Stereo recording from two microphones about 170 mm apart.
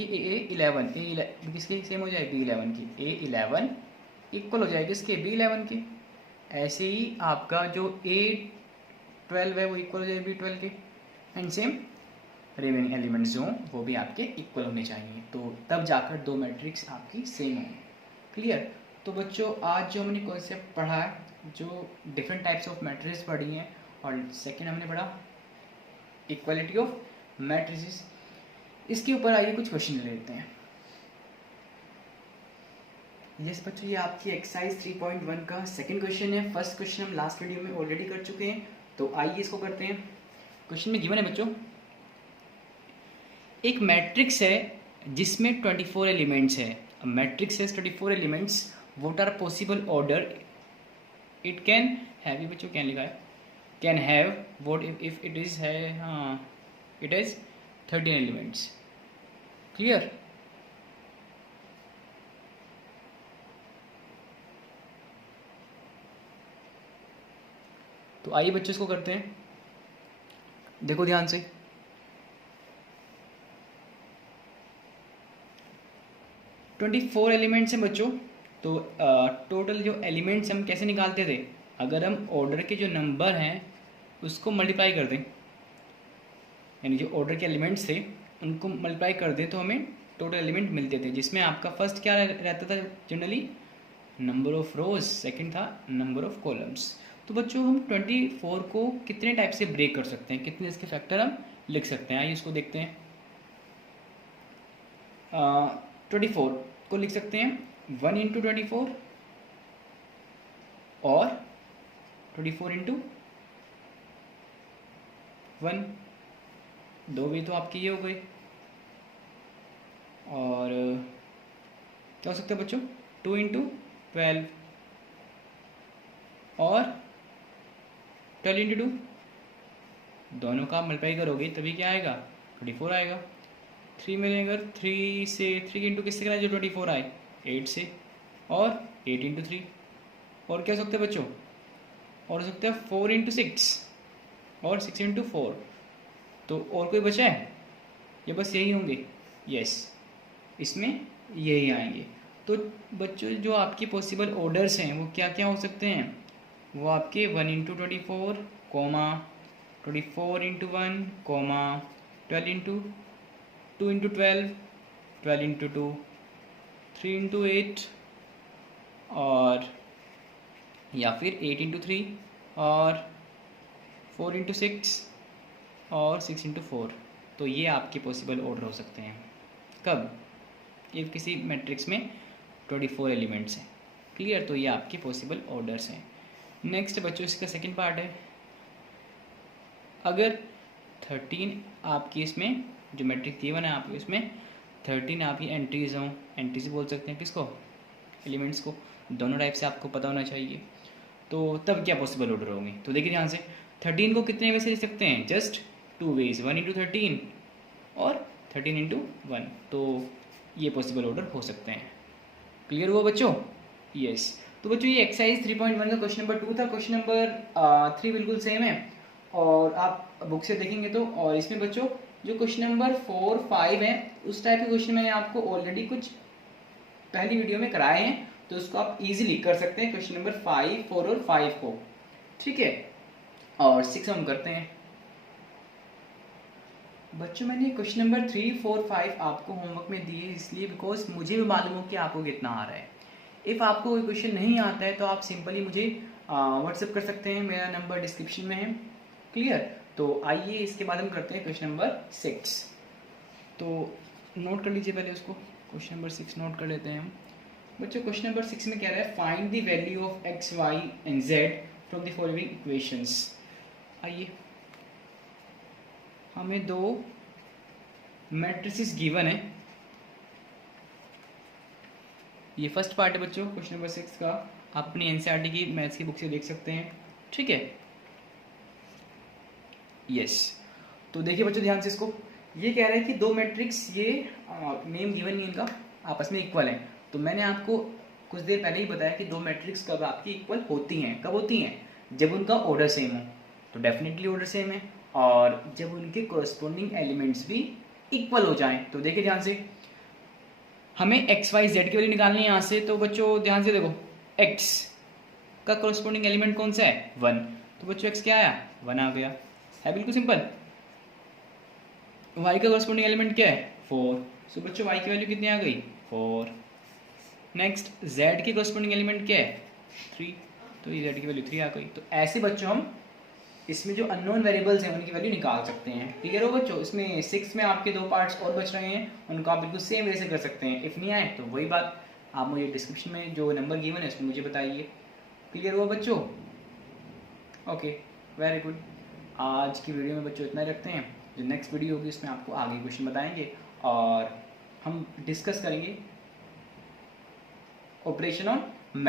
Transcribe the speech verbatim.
ए eleven ए किसकी same हो जाए बी इलेवन की, ए इलेवन इक्वल हो जाए किसके बी इलेवन के। ऐसे ही आपका जो ए ट्वेल्व है वो इक्वल हो जाए बी ट्वेल्व के, एंड सेम रिमेनिंग एलिमेंट्स जो वो भी आपके इक्वल होने चाहिए, तो तब जाकर दो मैट्रिक्स आपकी सेम होंगी। क्लियर। तो बच्चों आज जो हमने कॉन्सेप्ट पढ़ा है, जो डिफरेंट टाइप्स ऑफ मैट्रिक्स पढ़ी हैं, और सेकेंड हमने पढ़ा इक्वालिटी ऑफ मैट्रिसेस, इसके ऊपर आइए कुछ क्वेश्चन ले लेते हैं। यस बच्चों, ये आपकी एक्सरसाइज थ्री पॉइंट वन का सेकंड क्वेश्चन है। फर्स्ट क्वेश्चन हम लास्ट वीडियो में ऑलरेडी कर चुके हैं, तो आइए इसको करते हैं। क्वेश्चन में गिवन है बच्चों, एक मैट्रिक्स है जिसमें ट्वेंटी फोर एलिमेंट्स है। मैट्रिक्स है twenty four elements, what are possible order it can have, बच्चों क्या लिखा है, can have what if it is है, हाँ it is thirteen elements. Clear. तो आइए बच्चों इसको करते हैं। देखो ध्यान से, ट्वेंटी फोर एलिमेंट्स हैं बच्चों, तो टोटल जो एलिमेंट्स हम कैसे निकालते थे, अगर हम ऑर्डर के जो नंबर हैं उसको मल्टीप्लाई कर दें, यानी जो ऑर्डर के एलिमेंट्स थे उनको मल्टीप्लाई कर दें तो हमें टोटल एलिमेंट मिलते थे, जिसमें आपका फर्स्ट क्या रहता था generally, number of rose, second था नंबर ऑफ कॉलम्स। तो बच्चों हम ट्वेंटी फोर को कितने टाइप से ब्रेक कर सकते हैं, कितने इसके फैक्टर हम लिख सकते हैं, आइए इसको देखते हैं। ट्वेंटी फोर को लिख सकते हैं वन इंटू ट्वेंटी फोर और ट्वेंटी फोर इंटू वन, दो भी तो आपके ये हो गए, और क्या हो सकता है बच्चों टू इंटू ट्वेल्व और ट्वेल्व इंटू टू, दोनों का मल्टीप्लाई करोगे तभी क्या आएगा ट्वेंटी फोर आएगा। थ्री में अगर थ्री से थ्री इंटू किससे करना है जो ट्वेंटी फोर आए, एट से, और एट इंटू थ्री, और क्या हो सकता है बच्चों, और हो सकता है फोर इंटू सिक्स और सिक्स इंटू फोर। तो और कोई बचा है या बस यही होंगे, यस इसमें यही आएंगे। तो बच्चों जो आपके पॉसिबल ऑर्डर्स हैं वो क्या क्या हो सकते हैं, वो आपके one into twenty four comma twenty four into one comma twelve into two into twelve, twelve into two, three into eight, और या फिर एट इंटू थ्री और फोर इंटू सिक्स और सिक्स इंटू फोर। तो ये आपके पॉसिबल ऑर्डर हो सकते हैं कब, ये किसी मैट्रिक्स में ट्वेंटी फोर एलिमेंट्स हैं। क्लियर। तो ये आपके पॉसिबल ऑर्डर्स हैं। नेक्स्ट बच्चों इसका सेकंड पार्ट है, अगर थर्टीन आपकी इसमें जो मैट्रिक्स दी वन है आपको इसमें थर्टीन आपकी एंट्रीज हों, एंट्रीज बोल सकते हैं किसको, एलिमेंट्स को, दोनों टाइप से आपको पता होना चाहिए, तो तब क्या पॉसिबल ऑर्डर होंगे। तो देखिए ध्यान से थर्टीन को कितने वे से लिख सकते हैं, just two ways, one into thirteen और थर्टीन इंटू वन, तो ये पॉसिबल ऑर्डर हो सकते हैं। क्लियर हुआ बच्चों? यस। तो बच्चों ये एक्सरसाइज थ्री पॉइंट वन का क्वेश्चन नंबर टू था। क्वेश्चन नंबर थ्री बिल्कुल सेम है और आप बुक से देखेंगे तो, और इसमें बच्चों जो क्वेश्चन नंबर फोर फाइव है उस टाइप के क्वेश्चन मैंने आपको ऑलरेडी कुछ पहली वीडियो में कराए हैं, तो उसको आप इजीली कर सकते हैं क्वेश्चन नंबर फाइव फोर और फाइव को, ठीक है। और सिक्स हम करते हैं बच्चों। मैंने question number three four five आपको होमवर्क में दिए इसलिए बिकॉज मुझे भी मालूम हो कि आपको कितना आ रहा है। इफ़ आपको कोई क्वेश्चन नहीं आता है तो आप सिंपली मुझे व्हाट्सएप कर सकते हैं, मेरा नंबर डिस्क्रिप्शन में है। क्लियर? तो आइए इसके बाद हम करते हैं क्वेश्चन नंबर सिक्स। तो नोट कर लीजिए पहले उसको, क्वेश्चन नंबर सिक्स नोट कर लेते हैं हम बच्चों। क्वेश्चन नंबर सिक्स में कह रहा है find the value of x Y and Z from the following equations. आइए, हमें दो मैट्रिसेस गिवन है, ये फर्स्ट पार्ट है बच्चों क्वेश्चन नंबर सिक्स का, आप अपनी एनसीईआरटी की मैथ्स की बुक से देख सकते हैं, ठीक है। यस, तो देखिए बच्चों ध्यान से इसको, ये कह रहा है कि दो मैट्रिक्स ये नेम गिवन नहीं इनका आपस में इक्वल है। तो मैंने आपको कुछ देर पहले ही बताया कि दो मैट्रिक्स कब आपकी इक्वल होती हैं, कब होती हैं, जब उनका ऑर्डर सेम हो, तो डेफिनेटली ऑर्डर सेम है, और जब उनके कोरस्पोंडिंग एलिमेंट्स भी इक्वल हो जाएं। तो देखिए ध्यान से, हमें एक्स वाई जेड की वैल्यू निकालनी है यहाँ से। तो बच्चों ध्यान से देखो, एक्स का कोरस्पोंडिंग एलिमेंट कौन सा है, वन, तो बच्चों एक्स क्या आया, वन आ गया, है बिल्कुल सिंपल। वाई का कोरस्पोंडिंग एलिमेंट क्या है, फोर, सो बच्चों वाई की वैल्यू कितनी आ गई, फोर। नेक्स्ट जेड के कोरस्पोंडिंग एलिमेंट क्या है, थ्री, तो ये जेड की वैल्यू थ्री आ गई। तो ऐसे बच्चों हम इसमें जो अननोन वेरिएबल्स हैं उनकी वैल्यू निकाल सकते हैं। क्लियर हो बच्चों? इसमें सिक्स में आपके दो पार्ट्स और बच रहे हैं, उनको आप बिल्कुल सेम वे से कर सकते हैं। इफ नहीं आए तो वही बात, आप मुझे डिस्क्रिप्शन में जो नंबर गिवन है उसमें मुझे बताइए। क्लियर हुआ बच्चों? Okay, very good. आज की वीडियो में बच्चों इतना रखते हैं, जो नेक्स्ट वीडियो होगी उसमें आपको आगे क्वेश्चन बताएंगे और हम डिस्कस करेंगे ऑपरेशन ऑन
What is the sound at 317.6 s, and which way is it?
Speech, 40° right (ahead or behind).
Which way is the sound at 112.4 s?
45° right (ahead or behind).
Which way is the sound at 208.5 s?
40° right (ahead or behind).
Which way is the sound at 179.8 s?
40° right (ahead or behind).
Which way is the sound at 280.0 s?
35° right (ahead or behind).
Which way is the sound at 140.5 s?
40° right (ahead or behind).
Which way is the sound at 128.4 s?
40° right (ahead or behind).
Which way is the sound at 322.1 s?
20° right (ahead or behind).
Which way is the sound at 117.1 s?
45° right (ahead or behind).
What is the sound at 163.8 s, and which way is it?
Speech, 45° right (ahead or behind).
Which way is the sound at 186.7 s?
35° right (ahead or behind).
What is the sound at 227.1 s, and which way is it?
Speech, 25° right (ahead or behind).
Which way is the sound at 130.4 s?
40° right (ahead or behind).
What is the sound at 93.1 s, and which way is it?
Speech, 45° right (ahead or behind).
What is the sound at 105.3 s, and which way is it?
Speech, 45° right (ahead or behind).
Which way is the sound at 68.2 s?
25° right (ahead or behind).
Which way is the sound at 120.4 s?
40° right (ahead or behind).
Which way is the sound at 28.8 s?
25° right (ahead or behind).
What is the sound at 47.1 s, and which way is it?
Speech, 35° right (ahead or behind).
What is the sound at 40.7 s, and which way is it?
Speech, 30° right (ahead or behind).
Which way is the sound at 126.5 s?
40° right (ahead or behind).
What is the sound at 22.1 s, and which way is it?
Speech, 25° right (ahead or behind).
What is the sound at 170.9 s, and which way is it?
Speech, 35° right (ahead or behind).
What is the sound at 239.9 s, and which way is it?
A man's voice, 15° right (ahead or behind).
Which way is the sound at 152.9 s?
45° right (ahead or behind).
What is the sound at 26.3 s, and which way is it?
Speech, 20° right (ahead or behind).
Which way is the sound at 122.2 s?
40° right (ahead or behind).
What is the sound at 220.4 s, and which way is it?
Speech, 25° right (ahead or behind).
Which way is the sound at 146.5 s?
40° right (ahead or behind).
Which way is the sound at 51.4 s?
35° right (ahead or behind).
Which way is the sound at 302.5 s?
35° right (ahead or behind).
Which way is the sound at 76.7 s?
45° right (ahead or behind).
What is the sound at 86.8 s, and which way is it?
Speech, 45° right (ahead or behind).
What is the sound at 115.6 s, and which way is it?
Speech, 40° right (ahead or behind).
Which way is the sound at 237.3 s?
25° right (ahead or behind).